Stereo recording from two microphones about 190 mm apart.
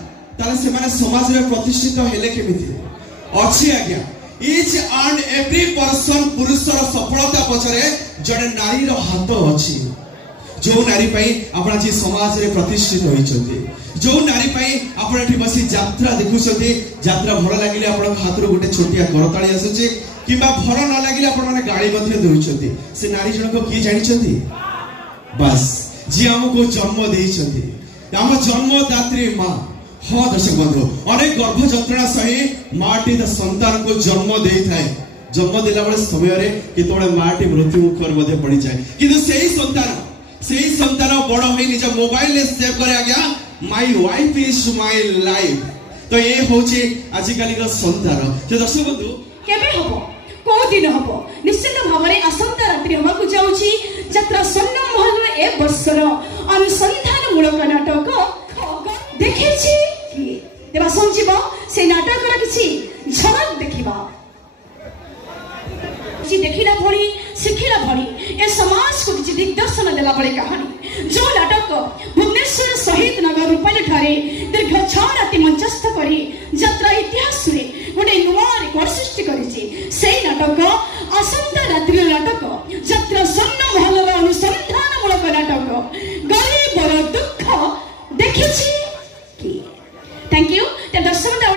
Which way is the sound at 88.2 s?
60° right (ahead or behind).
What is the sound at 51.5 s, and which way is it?
A woman's voice, 60° right (ahead or behind).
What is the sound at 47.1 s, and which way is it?
A woman's voice, 65° right (ahead or behind).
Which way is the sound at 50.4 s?
60° right (ahead or behind).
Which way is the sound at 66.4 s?
60° right (ahead or behind).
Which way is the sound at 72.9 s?
60° right (ahead or behind).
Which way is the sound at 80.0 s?
60° right (ahead or behind).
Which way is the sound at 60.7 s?
60° right (ahead or behind).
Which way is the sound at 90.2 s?
60° right (ahead or behind).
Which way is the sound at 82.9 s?
60° right (ahead or behind).